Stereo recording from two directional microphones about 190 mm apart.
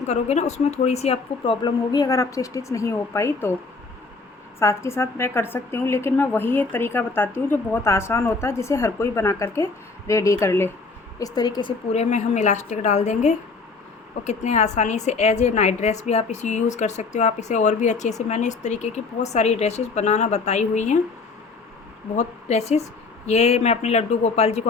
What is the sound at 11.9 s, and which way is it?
A woman's voice, 35° left (ahead or behind).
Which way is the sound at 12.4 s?
40° left (ahead or behind).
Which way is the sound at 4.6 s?
15° left (ahead or behind).